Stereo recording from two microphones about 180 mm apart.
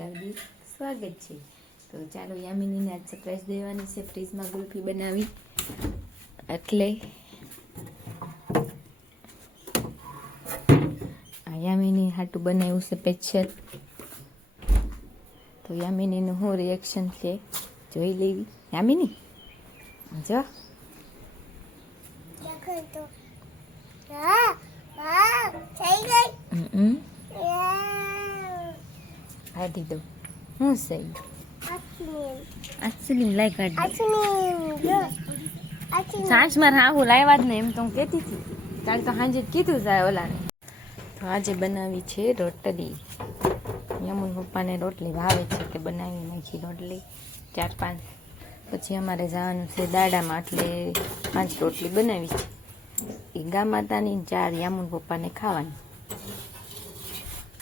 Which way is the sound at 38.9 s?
25° left (ahead or behind).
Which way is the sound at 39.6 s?
10° left (ahead or behind).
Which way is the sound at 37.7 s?
15° left (ahead or behind).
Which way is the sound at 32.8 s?
10° right (ahead or behind).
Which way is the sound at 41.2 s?
5° right (ahead or behind).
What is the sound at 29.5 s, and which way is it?
A woman's voice, 20° left (ahead or behind).